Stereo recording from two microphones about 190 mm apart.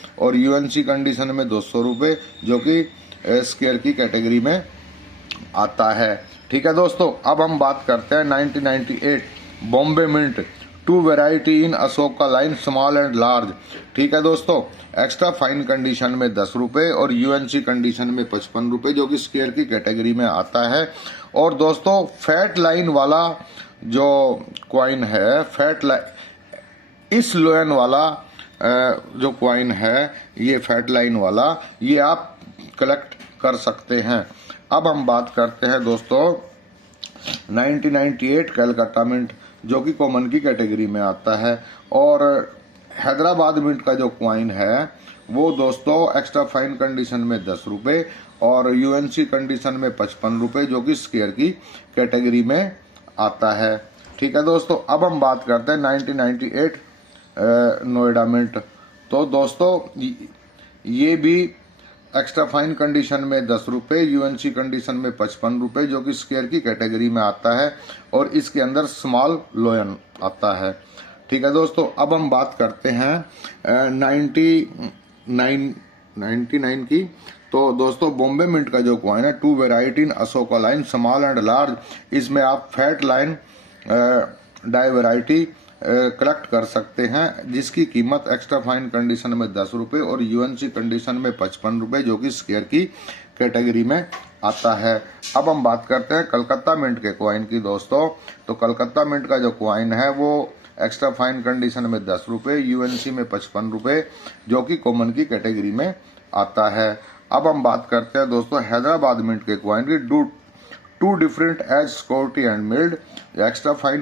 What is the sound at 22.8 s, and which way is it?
Speech, 30° right (ahead or behind).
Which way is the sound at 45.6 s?
35° right (ahead or behind).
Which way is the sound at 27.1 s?
35° right (ahead or behind).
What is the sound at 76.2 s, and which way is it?
Speech, 20° right (ahead or behind).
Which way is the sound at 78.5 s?
40° right (ahead or behind).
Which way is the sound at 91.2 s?
35° right (ahead or behind).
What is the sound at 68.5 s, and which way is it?
Speech, 25° right (ahead or behind).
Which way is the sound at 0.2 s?
40° right (ahead or behind).